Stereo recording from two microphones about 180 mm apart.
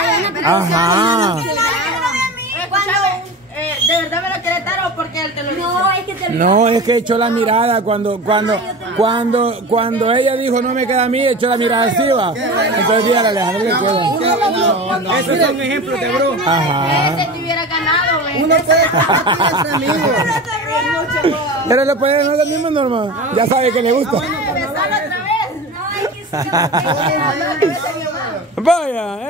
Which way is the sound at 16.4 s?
30° right (ahead or behind).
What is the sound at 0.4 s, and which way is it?
Speech, 20° right (ahead or behind).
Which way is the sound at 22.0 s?
35° right (ahead or behind).